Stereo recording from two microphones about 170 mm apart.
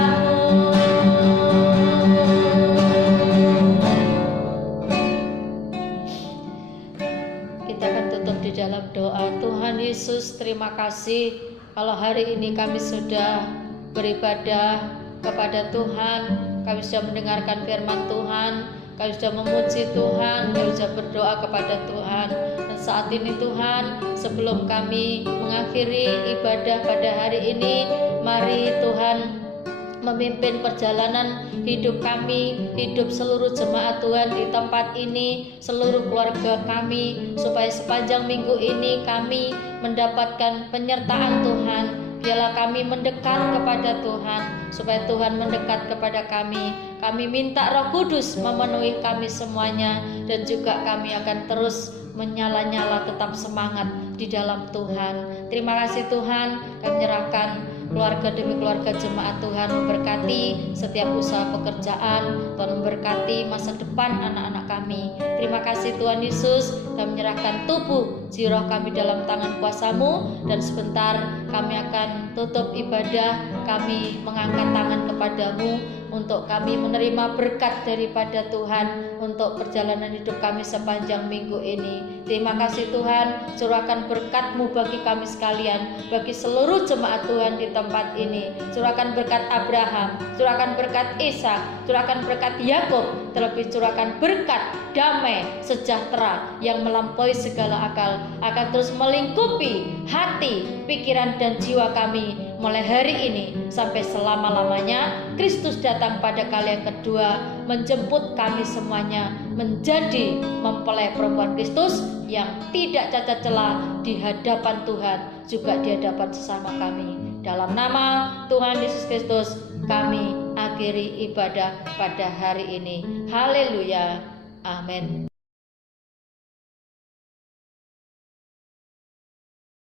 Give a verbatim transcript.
Kita akan tutup di dalam doa. Tuhan Yesus, terima kasih kalau hari ini kami sudah beribadah kepada Tuhan, kami sudah mendengarkan firman Tuhan, kami sudah memuji Tuhan, kami sudah berdoa kepada Tuhan. Dan saat ini Tuhan, sebelum kami mengakhiri ibadah pada hari ini, mari Tuhan memimpin perjalanan hidup kami, hidup seluruh jemaat Tuhan di tempat ini, seluruh keluarga kami, supaya sepanjang minggu ini kami mendapatkan penyertaan Tuhan. Biarlah kami mendekat kepada Tuhan, supaya Tuhan mendekat kepada kami. Kami minta Roh Kudus memenuhi kami semuanya, dan juga kami akan terus menyala-nyala, tetap semangat di dalam Tuhan. Terima kasih Tuhan, kami menyerahkan keluarga demi keluarga jemaat. Tuhan memberkati setiap usaha pekerjaan, Tuhan memberkati masa depan anak-anak kami. Terima kasih Tuhan Yesus, kami menyerahkan tubuh jiwa kami dalam tangan kuasa-Mu, dan sebentar kami akan tutup ibadah. Kami mengangkat tangan kepada-Mu untuk kami menerima berkat daripada Tuhan untuk perjalanan hidup kami sepanjang minggu ini. Terima kasih Tuhan, curahkan berkat-Mu bagi kami sekalian, bagi seluruh jemaat Tuhan di tempat ini. Curahkan berkat Abraham, curahkan berkat Ishak, curahkan berkat Yakub, terlebih curahkan berkat damai sejahtera yang melampaui segala akal, akan terus melingkupi hati, pikiran dan jiwa kami mulai hari ini sampai selama-lamanya. Kristus datang pada kali yang kedua, menjemput kami semuanya menjadi mempelai perempuan Kristus yang tidak cacat celah di hadapan Tuhan, juga di hadapan sesama kami. Dalam nama Tuhan Yesus Kristus kami akhiri ibadah pada hari ini. Haleluya, amin.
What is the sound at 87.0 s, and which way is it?
A woman's voice, 45° left (ahead or behind).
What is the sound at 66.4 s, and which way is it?
Music, 40° left (ahead or behind).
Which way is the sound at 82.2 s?
45° left (ahead or behind).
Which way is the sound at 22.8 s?
45° left (ahead or behind).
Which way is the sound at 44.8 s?
45° left (ahead or behind).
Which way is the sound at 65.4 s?
45° left (ahead or behind).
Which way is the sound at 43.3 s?
45° left (ahead or behind).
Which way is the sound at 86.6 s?
45° left (ahead or behind).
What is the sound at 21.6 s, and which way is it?
Music, 45° left (ahead or behind).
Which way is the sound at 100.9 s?
45° left (ahead or behind).